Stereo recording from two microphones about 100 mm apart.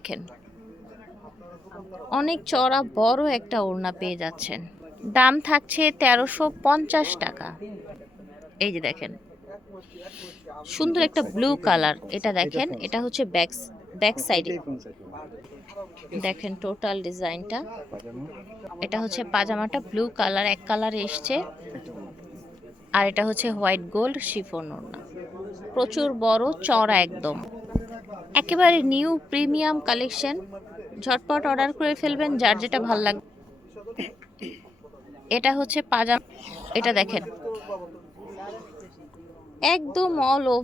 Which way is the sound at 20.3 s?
10° right (ahead or behind).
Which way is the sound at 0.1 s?
5° right (ahead or behind).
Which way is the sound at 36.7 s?
5° right (ahead or behind).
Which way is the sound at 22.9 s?
15° right (ahead or behind).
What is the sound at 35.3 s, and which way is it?
A woman's voice, 10° right (ahead or behind).